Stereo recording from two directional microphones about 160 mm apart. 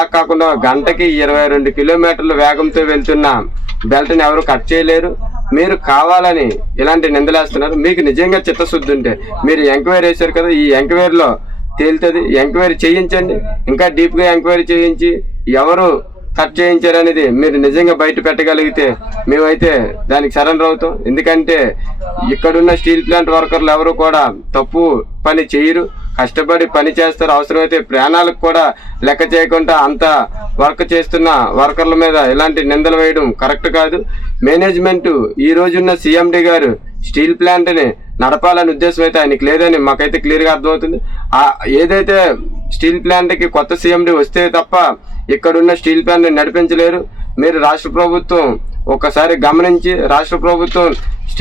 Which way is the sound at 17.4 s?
20° left (ahead or behind).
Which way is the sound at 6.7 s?
20° left (ahead or behind).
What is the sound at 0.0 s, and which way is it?
A man's voice, 20° left (ahead or behind).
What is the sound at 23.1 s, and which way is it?
A man's voice, 15° left (ahead or behind).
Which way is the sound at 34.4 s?
20° left (ahead or behind).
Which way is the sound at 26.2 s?
20° left (ahead or behind).